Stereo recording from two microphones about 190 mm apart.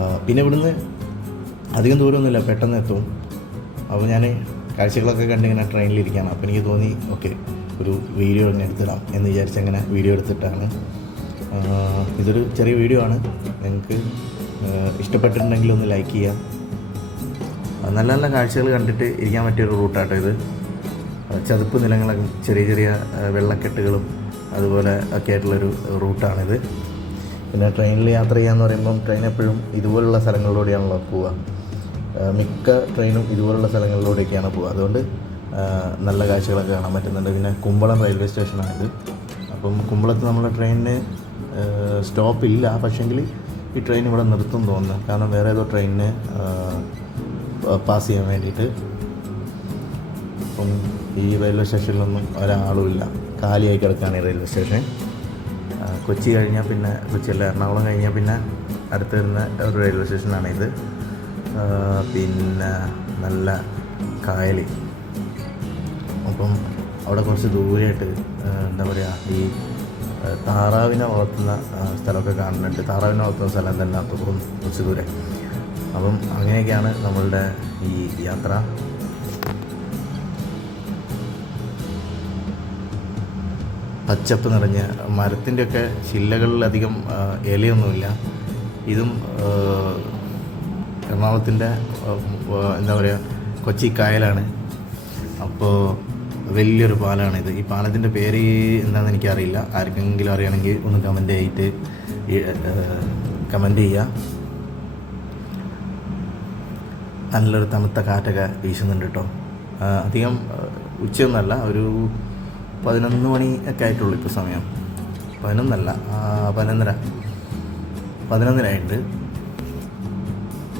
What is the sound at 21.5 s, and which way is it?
Speech, 20° left (ahead or behind).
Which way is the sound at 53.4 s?
20° left (ahead or behind).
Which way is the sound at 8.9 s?
40° left (ahead or behind).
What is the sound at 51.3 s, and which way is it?
Speech, 20° left (ahead or behind).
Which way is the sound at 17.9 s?
15° left (ahead or behind).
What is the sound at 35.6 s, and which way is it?
Speech, 20° left (ahead or behind).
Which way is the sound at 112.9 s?
20° left (ahead or behind).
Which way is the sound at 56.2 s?
20° left (ahead or behind).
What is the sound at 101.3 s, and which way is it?
A man's voice, 20° left (ahead or behind).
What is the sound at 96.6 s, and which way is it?
A man's voice, 5° left (ahead or behind).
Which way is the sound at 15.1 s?
40° left (ahead or behind).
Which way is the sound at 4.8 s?
40° left (ahead or behind).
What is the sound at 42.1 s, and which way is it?
Speech, 20° left (ahead or behind).